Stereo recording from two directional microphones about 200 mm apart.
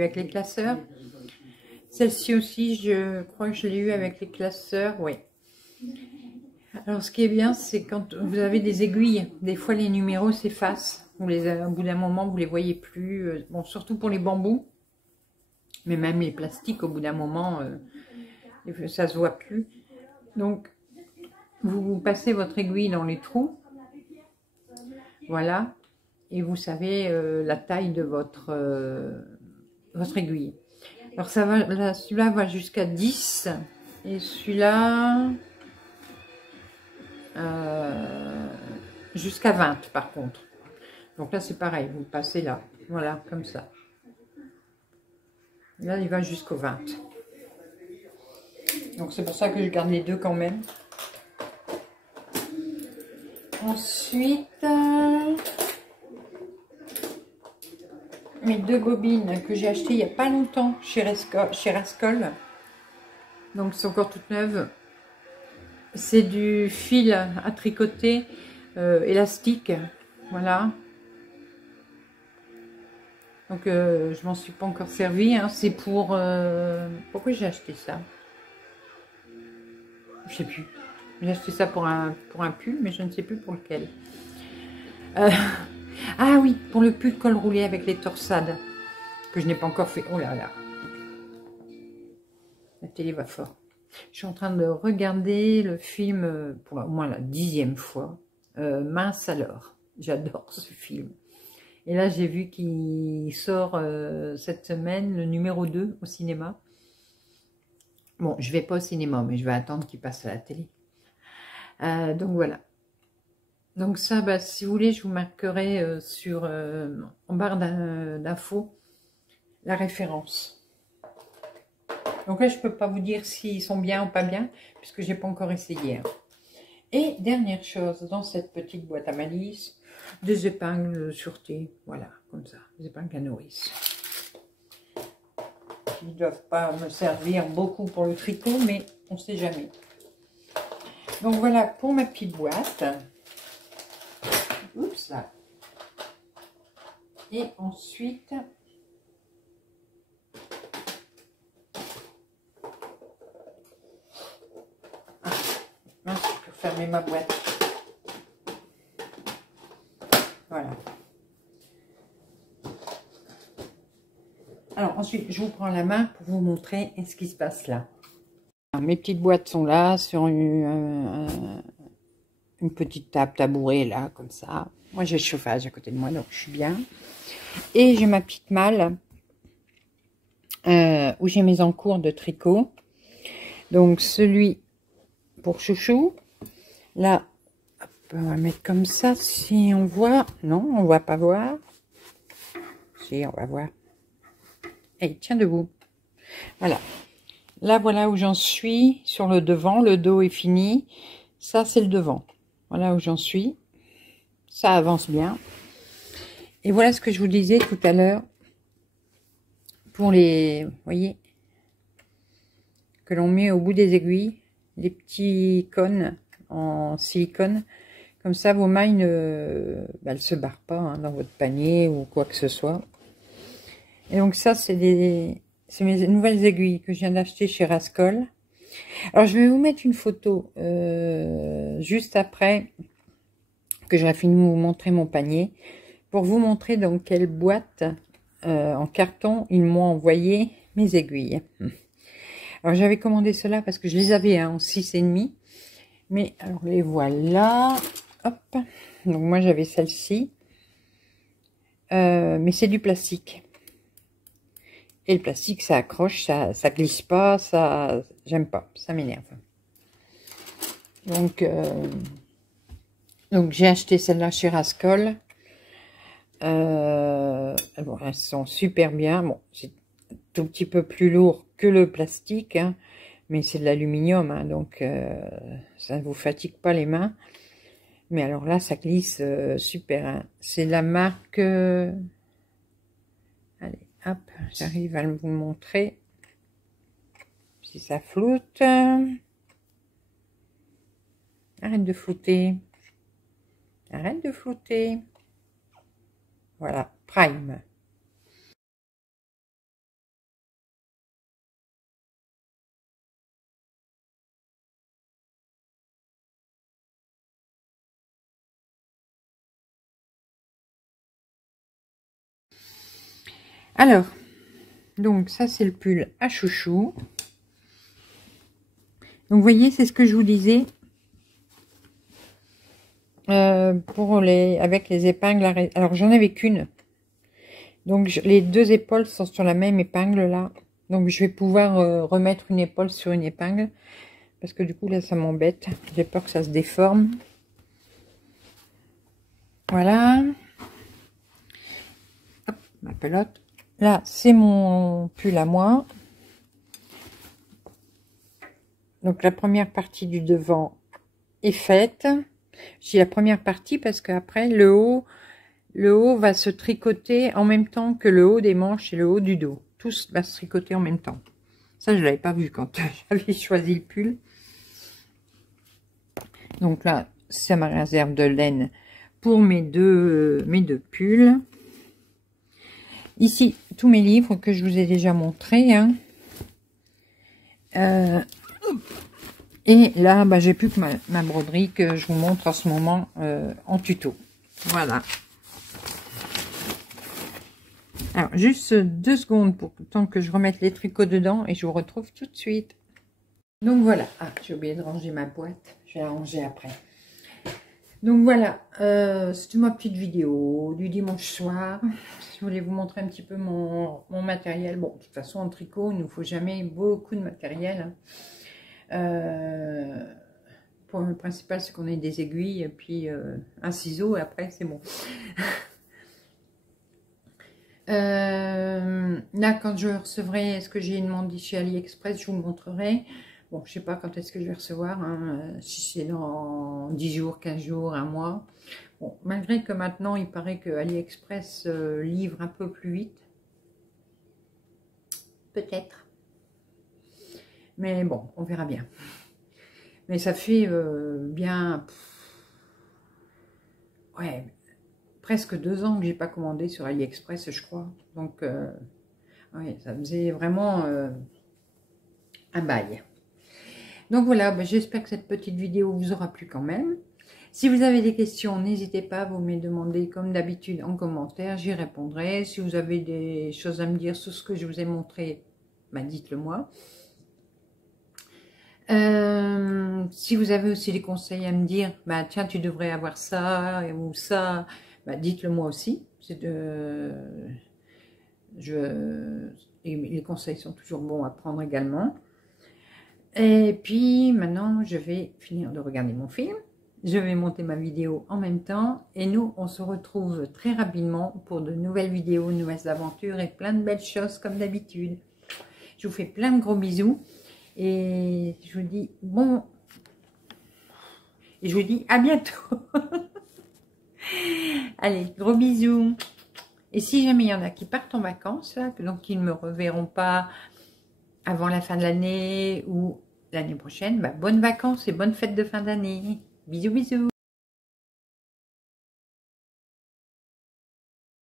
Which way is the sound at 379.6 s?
15° left (ahead or behind).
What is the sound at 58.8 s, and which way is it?
Speech, centre (ahead or behind).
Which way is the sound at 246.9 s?
15° left (ahead or behind).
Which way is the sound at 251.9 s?
5° right (ahead or behind).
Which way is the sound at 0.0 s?
Centre (ahead or behind).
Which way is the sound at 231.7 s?
10° right (ahead or behind).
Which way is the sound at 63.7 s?
Centre (ahead or behind).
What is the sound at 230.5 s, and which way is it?
Mantra, 20° right (ahead or behind).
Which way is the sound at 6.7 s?
Centre (ahead or behind).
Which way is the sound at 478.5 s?
Centre (ahead or behind).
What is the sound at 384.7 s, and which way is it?
Speech, centre (ahead or behind).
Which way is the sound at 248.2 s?
10° left (ahead or behind).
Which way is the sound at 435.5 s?
Centre (ahead or behind).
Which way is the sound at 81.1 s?
5° right (ahead or behind).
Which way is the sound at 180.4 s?
Centre (ahead or behind).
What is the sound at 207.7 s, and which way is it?
Speech, 15° right (ahead or behind).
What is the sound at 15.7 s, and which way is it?
Speech, centre (ahead or behind).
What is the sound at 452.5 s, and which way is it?
A woman's voice, centre (ahead or behind).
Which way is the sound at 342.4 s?
20° left (ahead or behind).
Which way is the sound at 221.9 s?
25° right (ahead or behind).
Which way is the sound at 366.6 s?
15° left (ahead or behind).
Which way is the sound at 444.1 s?
Centre (ahead or behind).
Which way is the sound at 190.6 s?
15° right (ahead or behind).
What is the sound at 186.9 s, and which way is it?
Speech, 5° right (ahead or behind).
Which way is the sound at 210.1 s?
Centre (ahead or behind).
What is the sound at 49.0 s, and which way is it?
Speech, 5° right (ahead or behind).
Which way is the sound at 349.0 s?
5° right (ahead or behind).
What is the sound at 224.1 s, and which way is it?
Speech, 15° right (ahead or behind).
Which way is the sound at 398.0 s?
5° right (ahead or behind).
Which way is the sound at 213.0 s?
10° right (ahead or behind).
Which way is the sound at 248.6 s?
Centre (ahead or behind).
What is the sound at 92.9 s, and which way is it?
Speech, centre (ahead or behind).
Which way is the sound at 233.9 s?
15° right (ahead or behind).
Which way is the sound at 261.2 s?
Centre (ahead or behind).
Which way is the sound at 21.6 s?
10° left (ahead or behind).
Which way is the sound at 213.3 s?
10° right (ahead or behind).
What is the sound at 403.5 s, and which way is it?
Speech, centre (ahead or behind).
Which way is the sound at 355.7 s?
Centre (ahead or behind).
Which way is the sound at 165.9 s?
Centre (ahead or behind).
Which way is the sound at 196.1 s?
5° right (ahead or behind).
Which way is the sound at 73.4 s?
Centre (ahead or behind).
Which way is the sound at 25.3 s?
5° left (ahead or behind).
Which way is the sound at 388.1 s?
15° left (ahead or behind).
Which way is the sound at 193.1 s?
15° right (ahead or behind).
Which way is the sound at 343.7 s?
Centre (ahead or behind).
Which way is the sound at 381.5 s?
Centre (ahead or behind).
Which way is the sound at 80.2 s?
Centre (ahead or behind).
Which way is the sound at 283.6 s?
5° right (ahead or behind).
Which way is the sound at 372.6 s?
10° left (ahead or behind).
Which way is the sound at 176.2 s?
15° left (ahead or behind).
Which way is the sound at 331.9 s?
10° left (ahead or behind).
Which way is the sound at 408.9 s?
Centre (ahead or behind).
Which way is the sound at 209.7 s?
15° right (ahead or behind).